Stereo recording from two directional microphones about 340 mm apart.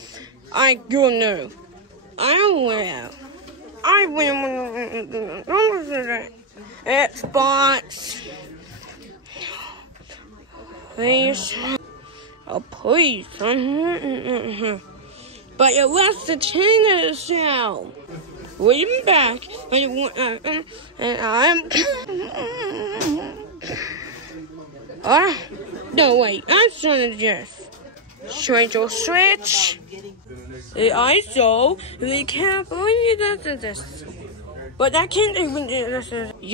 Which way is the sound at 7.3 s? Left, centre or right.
Centre.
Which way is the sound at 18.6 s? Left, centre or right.
Centre.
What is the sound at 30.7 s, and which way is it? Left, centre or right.
Speech, centre.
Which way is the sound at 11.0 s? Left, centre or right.
Centre.